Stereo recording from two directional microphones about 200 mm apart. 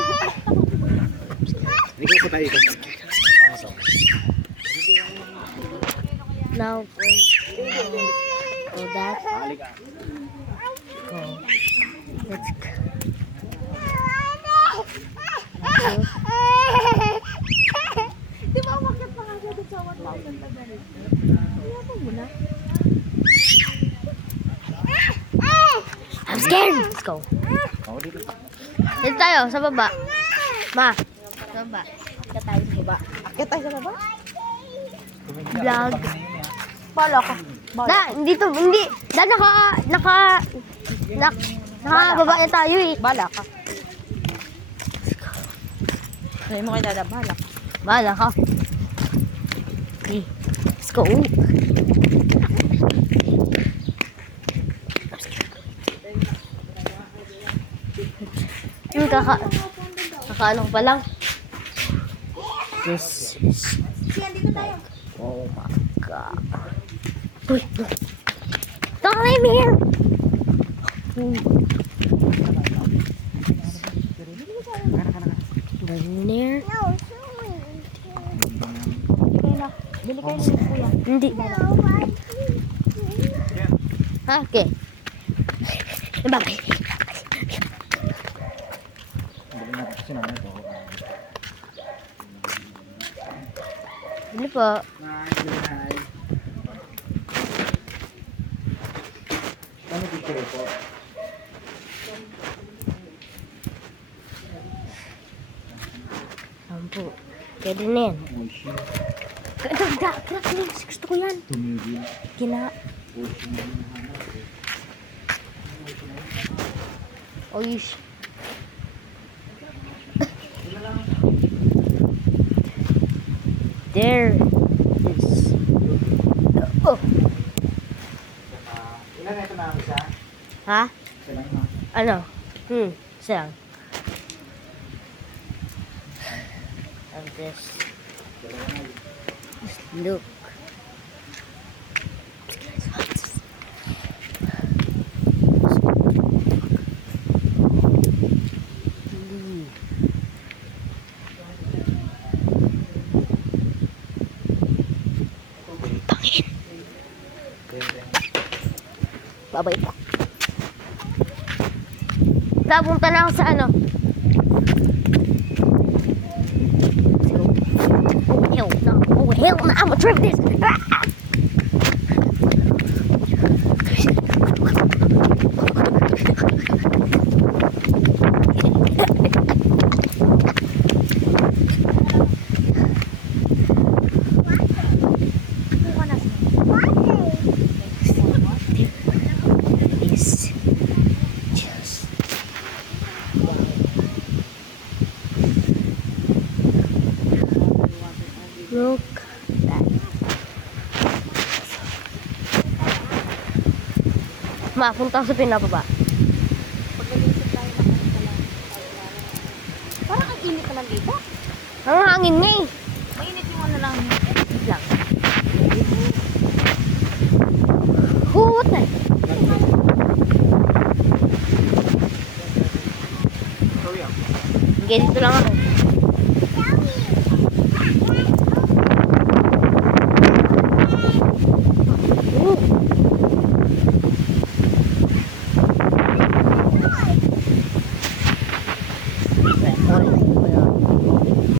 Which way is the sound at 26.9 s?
Centre (ahead or behind).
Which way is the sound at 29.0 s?
5° left (ahead or behind).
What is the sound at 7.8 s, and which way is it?
Baby cry, 30° right (ahead or behind).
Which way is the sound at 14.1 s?
5° left (ahead or behind).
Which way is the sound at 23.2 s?
20° left (ahead or behind).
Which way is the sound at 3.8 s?
25° right (ahead or behind).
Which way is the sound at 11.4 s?
30° left (ahead or behind).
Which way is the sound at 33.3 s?
15° left (ahead or behind).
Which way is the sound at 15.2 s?
10° left (ahead or behind).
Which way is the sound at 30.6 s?
5° right (ahead or behind).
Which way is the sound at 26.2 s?
Centre (ahead or behind).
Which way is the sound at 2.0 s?
45° left (ahead or behind).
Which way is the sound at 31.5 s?
40° right (ahead or behind).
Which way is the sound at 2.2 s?
55° left (ahead or behind).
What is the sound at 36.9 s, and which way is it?
Speech, 15° left (ahead or behind).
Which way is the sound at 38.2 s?
Centre (ahead or behind).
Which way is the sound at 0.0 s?
5° left (ahead or behind).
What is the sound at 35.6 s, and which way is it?
Speech, centre (ahead or behind).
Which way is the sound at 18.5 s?
20° left (ahead or behind).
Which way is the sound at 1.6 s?
25° left (ahead or behind).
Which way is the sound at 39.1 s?
15° left (ahead or behind).